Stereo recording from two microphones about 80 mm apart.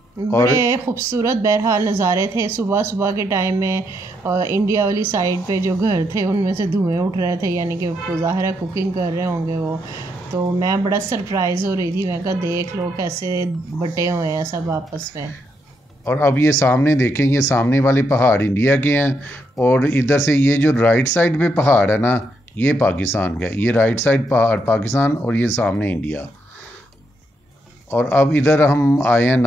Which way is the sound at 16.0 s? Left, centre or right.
Left.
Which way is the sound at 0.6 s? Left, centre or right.
Right.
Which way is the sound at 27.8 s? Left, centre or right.
Left.